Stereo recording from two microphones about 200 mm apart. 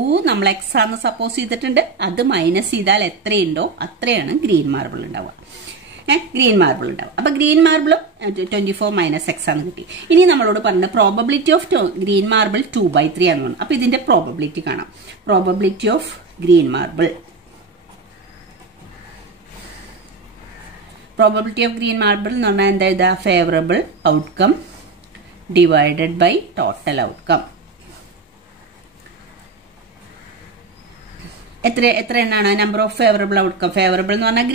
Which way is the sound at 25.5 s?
60° right (ahead or behind).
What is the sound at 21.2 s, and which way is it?
A woman's voice, 55° right (ahead or behind).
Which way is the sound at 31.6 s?
55° right (ahead or behind).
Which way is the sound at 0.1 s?
55° right (ahead or behind).